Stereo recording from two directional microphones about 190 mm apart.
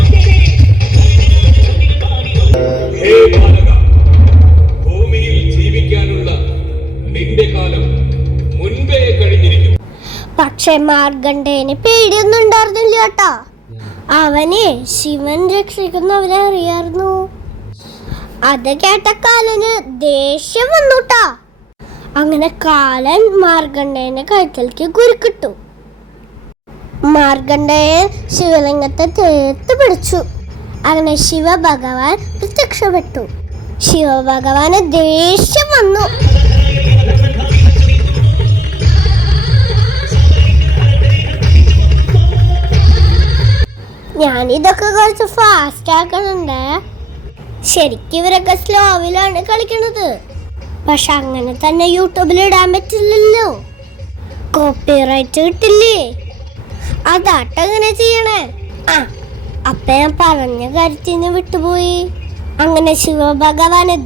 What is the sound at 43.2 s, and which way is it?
Music, 45° right (ahead or behind).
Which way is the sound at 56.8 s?
45° right (ahead or behind).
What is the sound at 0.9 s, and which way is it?
Music, 50° right (ahead or behind).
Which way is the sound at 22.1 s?
30° right (ahead or behind).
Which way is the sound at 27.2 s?
35° right (ahead or behind).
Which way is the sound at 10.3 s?
25° right (ahead or behind).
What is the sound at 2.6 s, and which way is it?
Music, 55° left (ahead or behind).